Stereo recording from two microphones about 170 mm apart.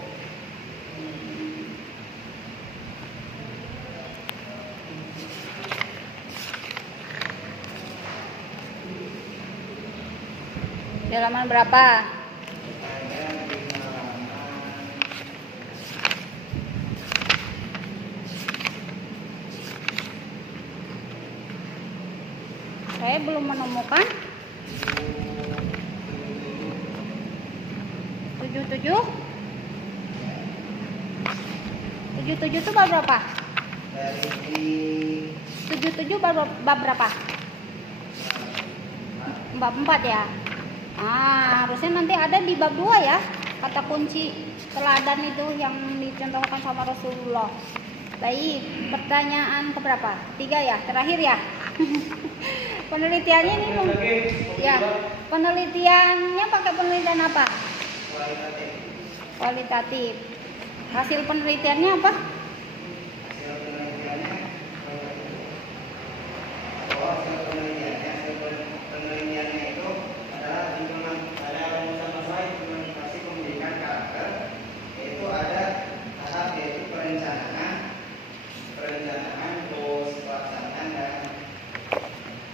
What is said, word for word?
Di halaman berapa? Saya belum menemukan tujuh tujuh tujuh tujuh itu bab berapa? tujuh tujuh bab, bab berapa? Bab empat ya. Ah, harusnya nanti ada di bab dua ya, kata kunci teladan itu yang dicontohkan sama Rasulullah. Baik, pertanyaan keberapa? Tiga ya, terakhir ya. Penelitiannya ini ya, penelitiannya pakai penelitian apa? Kualitatif. Kualitatif. Hasil penelitiannya apa? Hasil penelitiannya oh, hasil penelitiannya hasil penelitiannya itu adalah ada rumusan masalah implementasi pendidikan karakter, yaitu ada tahap yaitu perencanaan, perencanaan, terus pelaksanaan dan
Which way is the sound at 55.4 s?
15° right (ahead or behind).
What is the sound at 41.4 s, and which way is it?
A woman's voice, 15° right (ahead or behind).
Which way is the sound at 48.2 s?
15° right (ahead or behind).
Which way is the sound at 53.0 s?
15° right (ahead or behind).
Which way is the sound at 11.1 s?
20° right (ahead or behind).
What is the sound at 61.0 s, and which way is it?
A woman's voice, 15° right (ahead or behind).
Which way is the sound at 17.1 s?
5° left (ahead or behind).